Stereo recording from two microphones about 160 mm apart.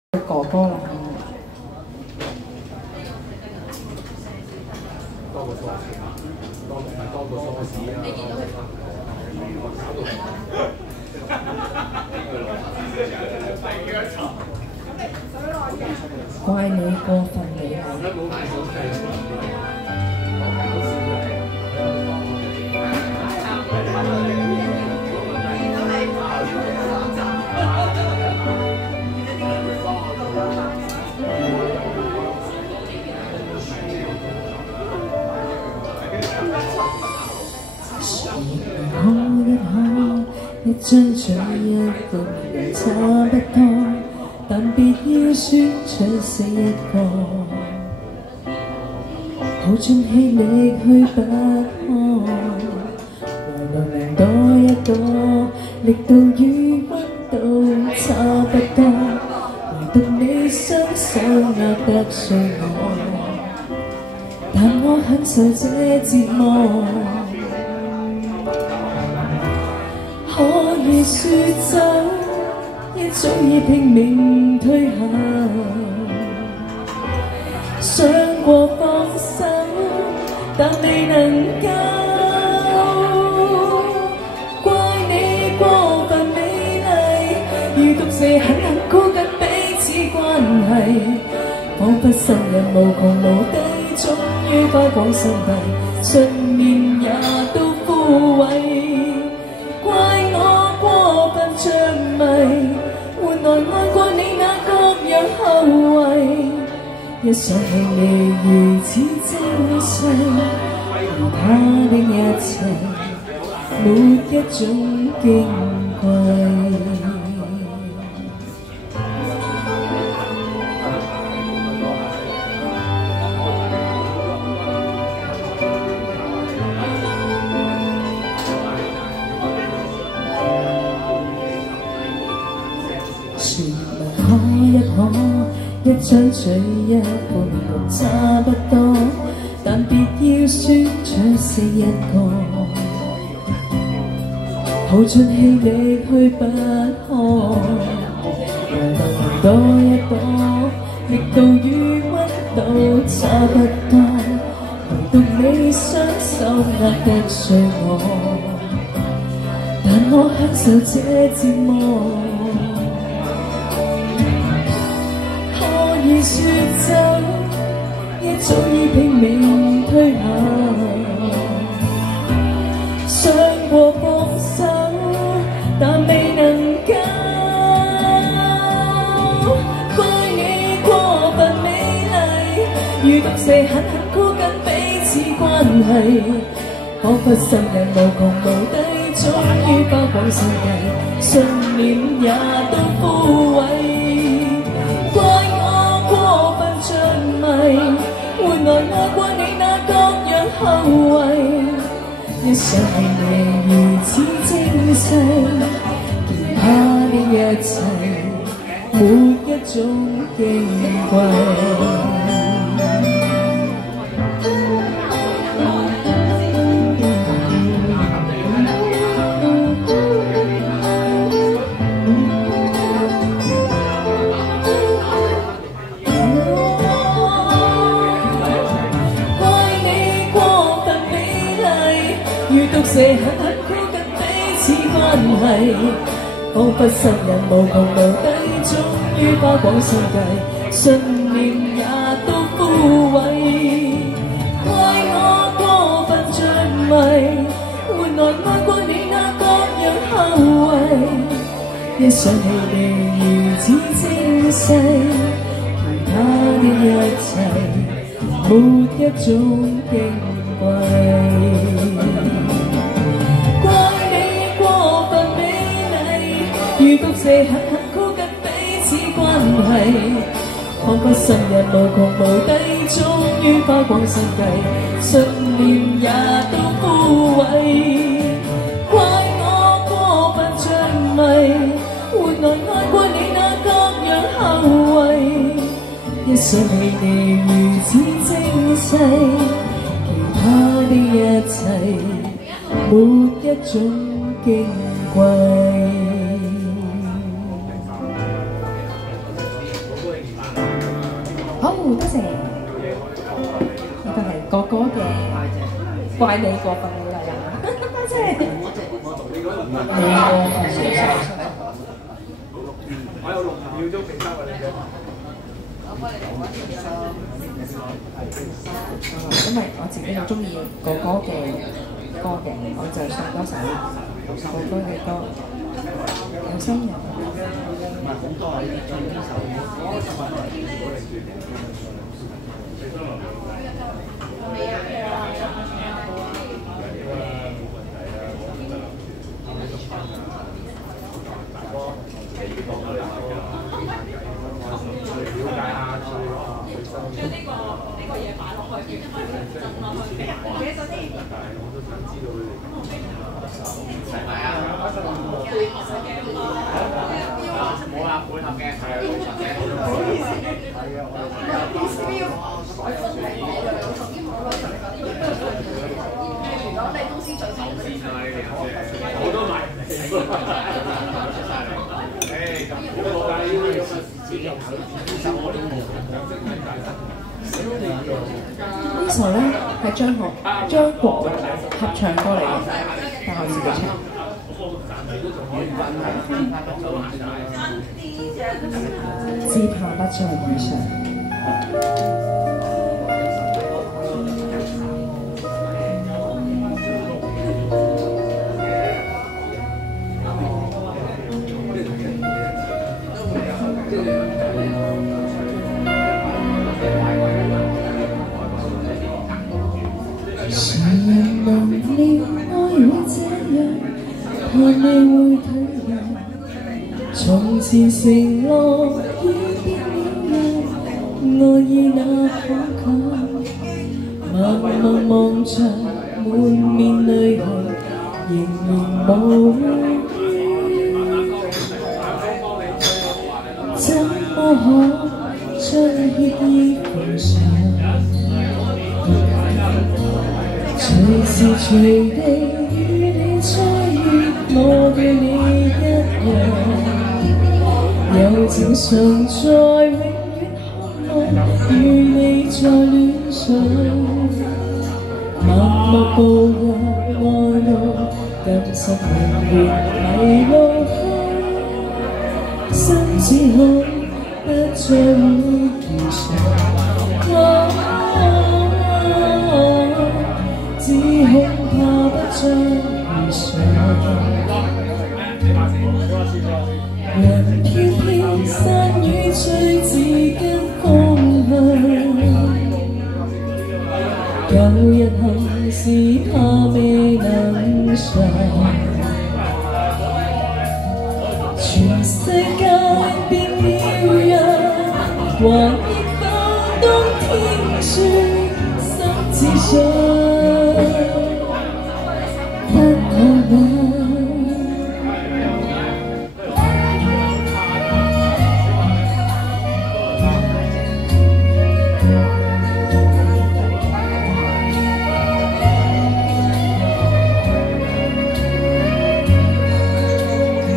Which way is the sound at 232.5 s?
25° left (ahead or behind).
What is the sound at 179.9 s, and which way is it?
Music, 30° left (ahead or behind).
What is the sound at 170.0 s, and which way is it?
Music, 30° left (ahead or behind).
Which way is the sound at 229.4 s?
30° left (ahead or behind).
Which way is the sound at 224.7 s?
30° left (ahead or behind).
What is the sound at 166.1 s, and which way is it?
Music, 30° left (ahead or behind).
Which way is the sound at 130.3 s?
30° left (ahead or behind).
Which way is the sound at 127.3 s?
30° left (ahead or behind).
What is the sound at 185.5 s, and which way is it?
Music, 30° left (ahead or behind).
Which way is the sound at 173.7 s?
30° left (ahead or behind).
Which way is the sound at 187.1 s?
30° left (ahead or behind).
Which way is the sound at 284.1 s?
30° left (ahead or behind).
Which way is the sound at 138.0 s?
30° left (ahead or behind).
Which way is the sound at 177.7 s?
30° left (ahead or behind).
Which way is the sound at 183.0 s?
30° left (ahead or behind).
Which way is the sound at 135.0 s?
30° left (ahead or behind).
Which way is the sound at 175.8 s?
30° left (ahead or behind).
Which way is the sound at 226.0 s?
30° left (ahead or behind).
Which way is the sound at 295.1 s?
25° left (ahead or behind).